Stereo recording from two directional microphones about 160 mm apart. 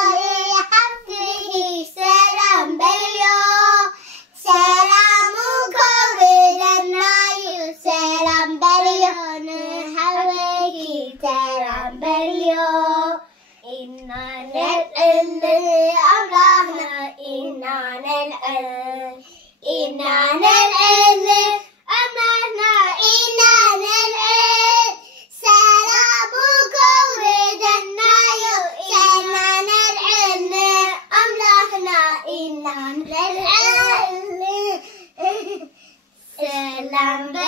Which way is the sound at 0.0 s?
50° right (ahead or behind).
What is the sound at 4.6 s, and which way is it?
Child singing, 40° right (ahead or behind).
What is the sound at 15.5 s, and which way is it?
Child singing, 50° right (ahead or behind).